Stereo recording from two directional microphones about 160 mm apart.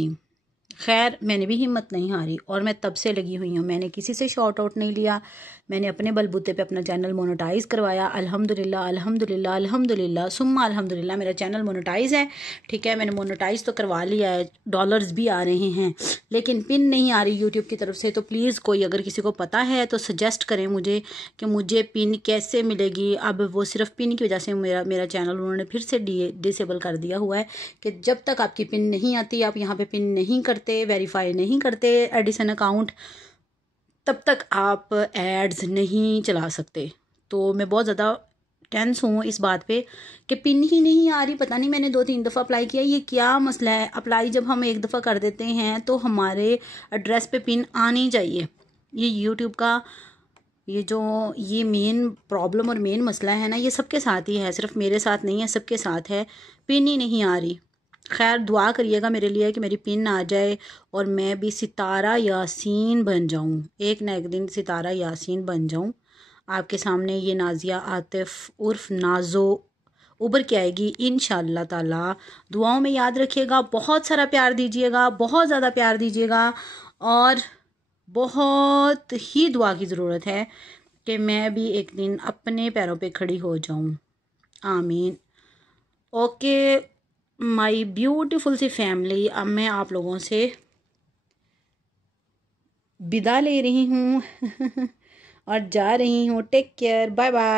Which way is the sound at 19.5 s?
Centre (ahead or behind).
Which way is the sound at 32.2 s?
5° right (ahead or behind).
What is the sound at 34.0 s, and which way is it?
Speech, 10° left (ahead or behind).